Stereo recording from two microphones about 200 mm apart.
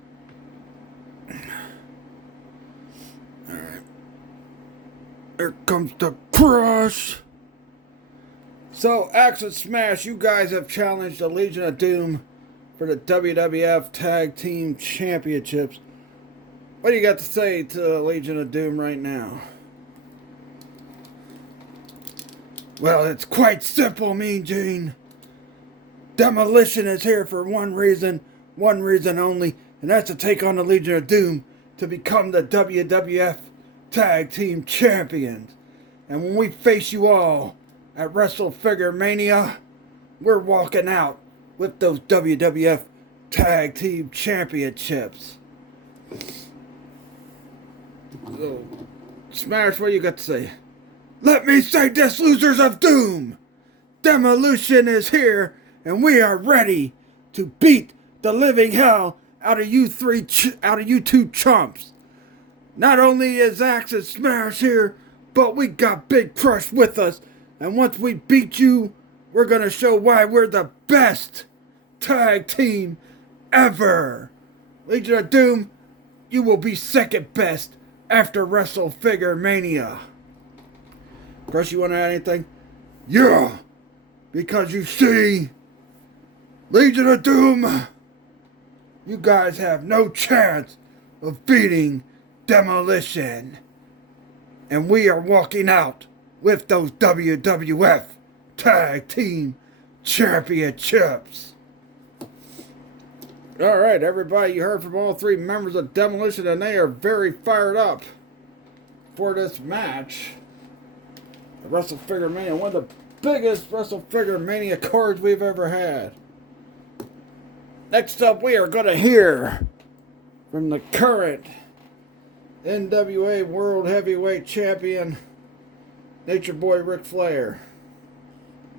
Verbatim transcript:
Alright. Here comes the crush! So, Axe and Smash, you guys have challenged the Legion of Doom for the W W F Tag Team Championships. What do you got to say to the Legion of Doom right now? Well, it's quite simple, Mean Gene. Demolition is here for one reason, one reason only, and that's to take on the Legion of Doom to become the W W F Tag Team Champions. And when we face you all at Wrestle Figure Mania, we're walking out with those W W F Tag Team Championships. So, Smash, what you got to say? Let me say this, losers of doom! Demolition is here, and we are ready to beat the living hell out of you three, ch- out of you two chumps. Not only is Axe and Smash here, but we got Big Crush with us, and once we beat you, we're gonna show why we're the best tag team ever. Legion of Doom, you will be second best after Wrestle Figure Mania. Crush, you want to add anything? Yeah, because you see, Legion of Doom, you guys have no chance of beating Demolition. And we are walking out with those W W F Tag Team Championships. Alright, everybody, you heard from all three members of Demolition, and they are very fired up for this match. Wrestle Figure Mania, one of the biggest Wrestle Figure Mania cards we've ever had. Next up, we are going to hear from the current N W A World Heavyweight Champion, Nature Boy Ric Flair.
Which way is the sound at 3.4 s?
45° right (ahead or behind).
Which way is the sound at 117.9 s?
50° right (ahead or behind).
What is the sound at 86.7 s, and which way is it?
Speech, 60° right (ahead or behind).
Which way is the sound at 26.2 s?
55° right (ahead or behind).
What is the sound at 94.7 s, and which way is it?
Speech, 60° right (ahead or behind).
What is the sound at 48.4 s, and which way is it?
Speech, 60° right (ahead or behind).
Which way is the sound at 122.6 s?
50° right (ahead or behind).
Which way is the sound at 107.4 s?
60° right (ahead or behind).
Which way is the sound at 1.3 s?
40° right (ahead or behind).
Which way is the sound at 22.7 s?
60° right (ahead or behind).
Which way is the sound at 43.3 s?
50° right (ahead or behind).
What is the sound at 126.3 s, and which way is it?
A man's voice, 55° right (ahead or behind).